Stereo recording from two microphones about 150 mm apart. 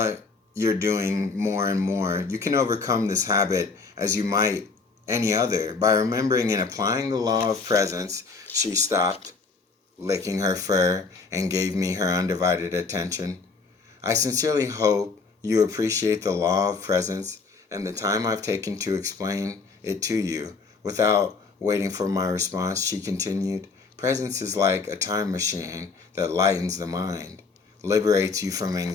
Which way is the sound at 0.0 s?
20° right (ahead or behind).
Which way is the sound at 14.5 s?
20° right (ahead or behind).